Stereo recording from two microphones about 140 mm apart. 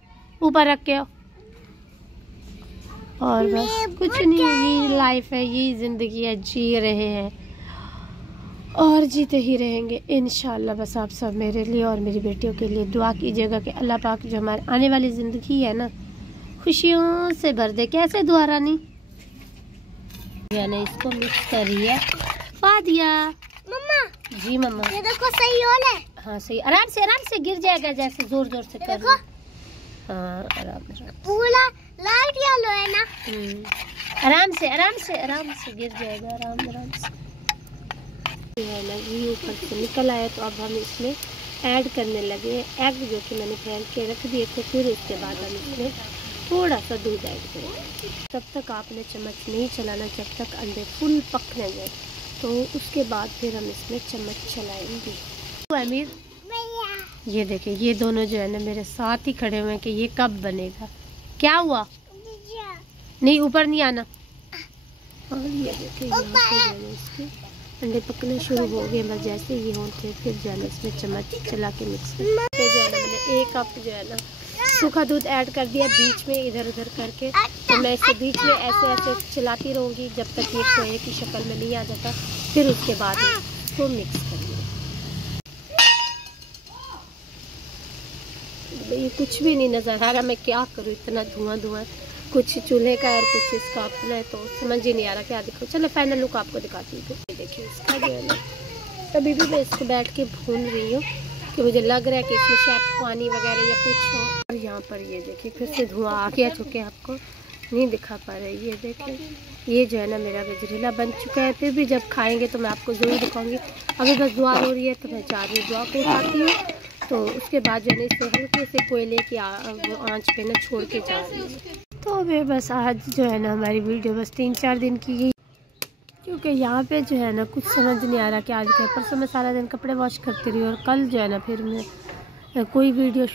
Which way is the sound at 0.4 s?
5° right (ahead or behind).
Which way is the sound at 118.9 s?
25° right (ahead or behind).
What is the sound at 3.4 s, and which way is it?
A child's voice, centre (ahead or behind).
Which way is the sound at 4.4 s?
10° left (ahead or behind).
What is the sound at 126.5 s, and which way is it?
A woman's voice, 30° right (ahead or behind).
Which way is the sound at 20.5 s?
30° right (ahead or behind).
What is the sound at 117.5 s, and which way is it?
A woman's voice, 20° right (ahead or behind).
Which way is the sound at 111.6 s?
25° right (ahead or behind).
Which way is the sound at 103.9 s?
35° right (ahead or behind).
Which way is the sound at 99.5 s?
30° right (ahead or behind).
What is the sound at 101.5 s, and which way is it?
Speech, 25° right (ahead or behind).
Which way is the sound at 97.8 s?
45° right (ahead or behind).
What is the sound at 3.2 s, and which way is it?
A child's voice, 20° right (ahead or behind).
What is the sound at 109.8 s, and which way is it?
Speech, 25° right (ahead or behind).